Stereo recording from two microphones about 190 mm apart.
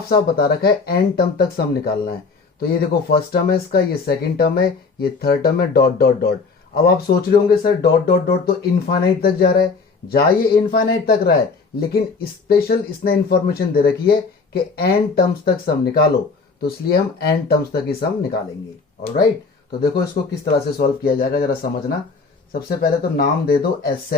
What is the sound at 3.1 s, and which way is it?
Speech, 50° left (ahead or behind).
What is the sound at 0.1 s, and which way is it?
Speech, 55° left (ahead or behind).